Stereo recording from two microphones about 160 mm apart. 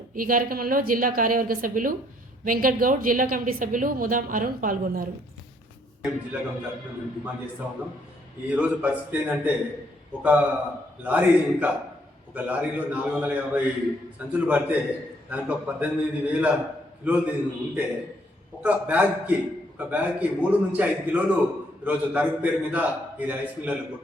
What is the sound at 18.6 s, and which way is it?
A man's voice, 10° right (ahead or behind).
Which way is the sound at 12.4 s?
10° right (ahead or behind).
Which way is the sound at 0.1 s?
60° right (ahead or behind).